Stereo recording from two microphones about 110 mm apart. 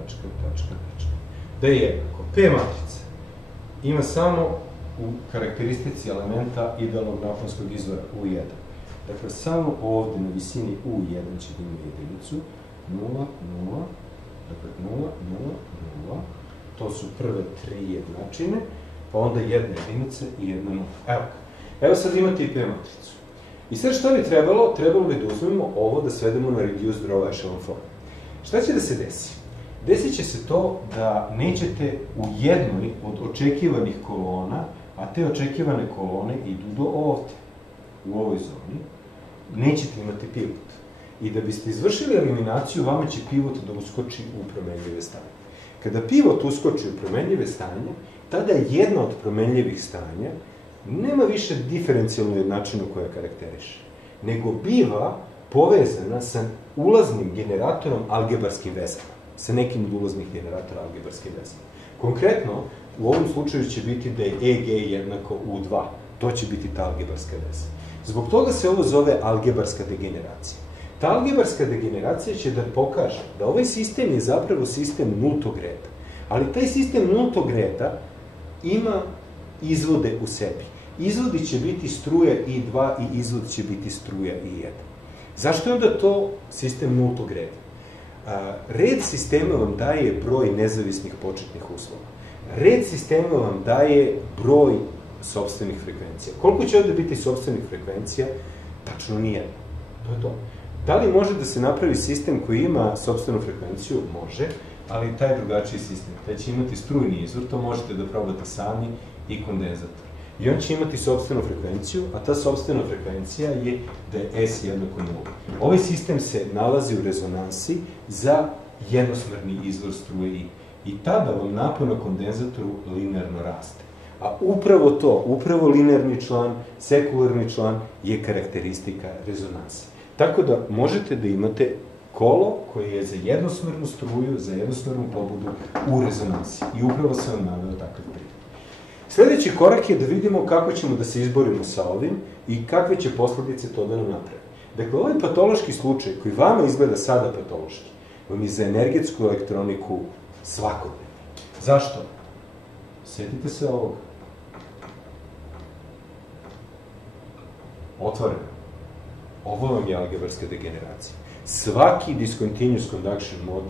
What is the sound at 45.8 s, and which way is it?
Speech, 30° left (ahead or behind).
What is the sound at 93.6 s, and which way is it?
A man's voice, 20° left (ahead or behind).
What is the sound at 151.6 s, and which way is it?
Speech, 5° left (ahead or behind).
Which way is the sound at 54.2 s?
15° left (ahead or behind).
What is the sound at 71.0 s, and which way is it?
Speech, 20° left (ahead or behind).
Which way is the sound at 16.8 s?
5° left (ahead or behind).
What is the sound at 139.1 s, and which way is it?
Speech, 15° left (ahead or behind).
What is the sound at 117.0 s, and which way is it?
Speech, 25° left (ahead or behind).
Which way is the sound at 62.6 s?
5° left (ahead or behind).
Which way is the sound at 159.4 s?
10° left (ahead or behind).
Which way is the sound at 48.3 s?
10° left (ahead or behind).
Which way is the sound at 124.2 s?
15° left (ahead or behind).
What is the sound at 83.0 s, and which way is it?
Speech, 20° left (ahead or behind).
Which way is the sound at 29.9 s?
15° left (ahead or behind).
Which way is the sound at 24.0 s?
15° left (ahead or behind).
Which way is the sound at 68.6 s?
20° left (ahead or behind).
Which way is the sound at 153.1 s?
5° left (ahead or behind).